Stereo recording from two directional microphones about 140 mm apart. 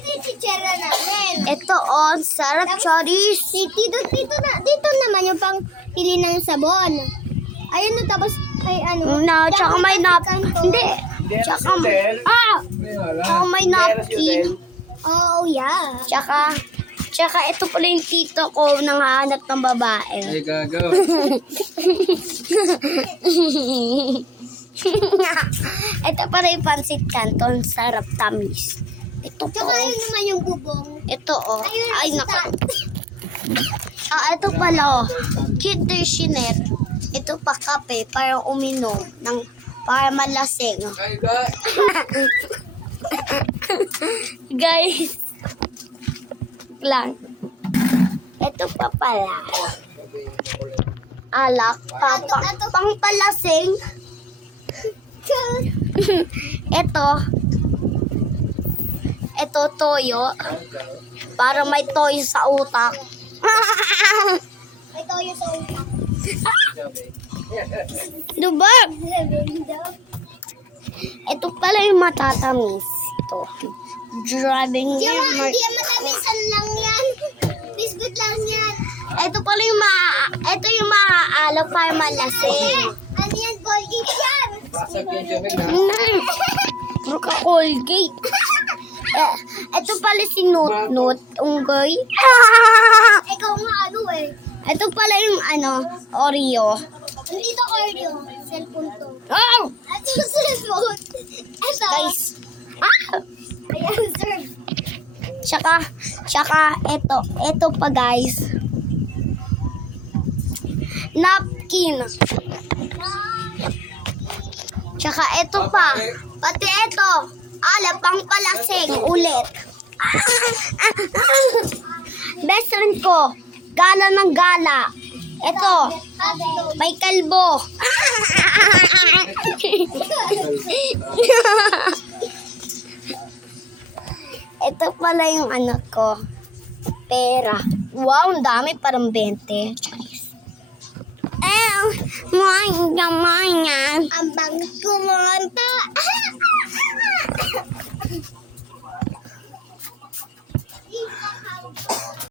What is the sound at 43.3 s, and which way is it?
Speech, 15° left (ahead or behind).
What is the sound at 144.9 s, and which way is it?
Child singing, 70° left (ahead or behind).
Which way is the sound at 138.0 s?
5° left (ahead or behind).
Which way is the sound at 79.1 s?
10° left (ahead or behind).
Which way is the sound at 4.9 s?
50° right (ahead or behind).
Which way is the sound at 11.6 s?
15° left (ahead or behind).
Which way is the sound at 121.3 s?
50° right (ahead or behind).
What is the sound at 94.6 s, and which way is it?
A woman's voice, 15° right (ahead or behind).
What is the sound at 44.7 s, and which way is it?
A woman's voice, 10° right (ahead or behind).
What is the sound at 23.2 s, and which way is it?
A woman's voice, 30° right (ahead or behind).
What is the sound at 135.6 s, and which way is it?
A woman's voice, centre (ahead or behind).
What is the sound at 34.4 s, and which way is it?
A woman's voice, 10° right (ahead or behind).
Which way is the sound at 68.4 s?
65° left (ahead or behind).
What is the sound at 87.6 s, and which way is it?
A child's voice, 15° right (ahead or behind).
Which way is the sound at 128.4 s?
15° right (ahead or behind).